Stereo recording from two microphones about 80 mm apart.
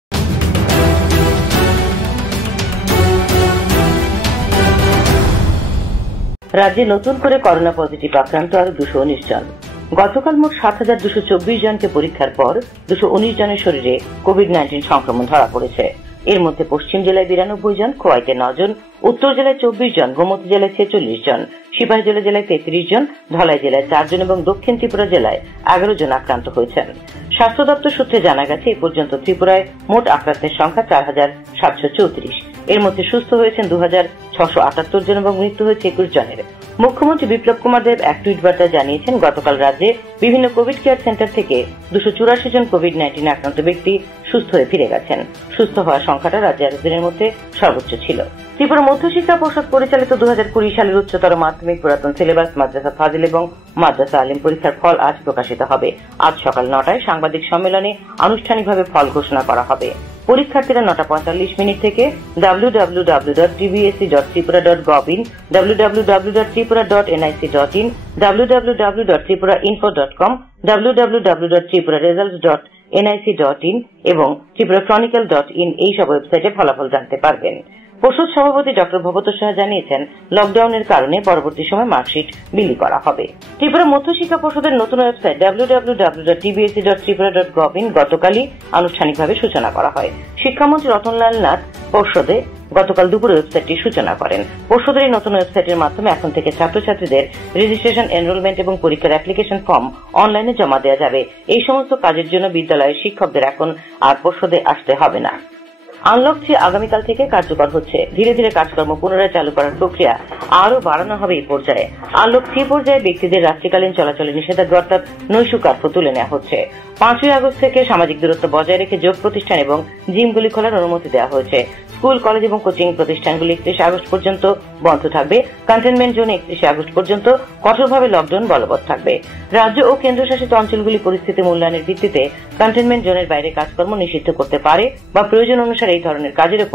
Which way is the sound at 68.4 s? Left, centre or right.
Right.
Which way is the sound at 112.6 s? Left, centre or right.
Centre.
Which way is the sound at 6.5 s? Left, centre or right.
Right.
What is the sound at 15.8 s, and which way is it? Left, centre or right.
Speech, right.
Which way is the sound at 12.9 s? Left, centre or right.
Right.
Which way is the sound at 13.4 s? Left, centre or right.
Right.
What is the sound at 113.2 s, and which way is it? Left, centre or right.
Speech, right.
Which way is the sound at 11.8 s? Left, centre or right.
Right.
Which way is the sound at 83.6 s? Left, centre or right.
Right.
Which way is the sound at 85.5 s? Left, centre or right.
Centre.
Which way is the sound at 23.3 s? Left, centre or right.
Right.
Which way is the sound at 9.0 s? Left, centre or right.
Right.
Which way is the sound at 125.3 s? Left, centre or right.
Right.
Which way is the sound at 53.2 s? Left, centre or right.
Centre.